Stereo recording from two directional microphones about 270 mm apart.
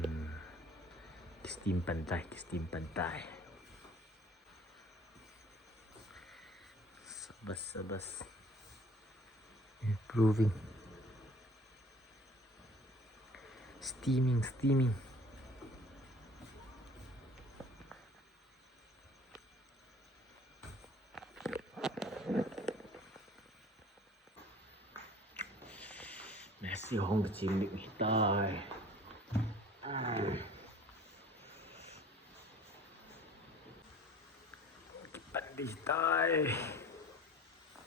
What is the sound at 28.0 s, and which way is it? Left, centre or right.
Speech, right.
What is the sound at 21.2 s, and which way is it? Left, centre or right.
Fireworks, centre.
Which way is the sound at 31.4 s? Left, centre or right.
Right.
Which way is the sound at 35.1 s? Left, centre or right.
Centre.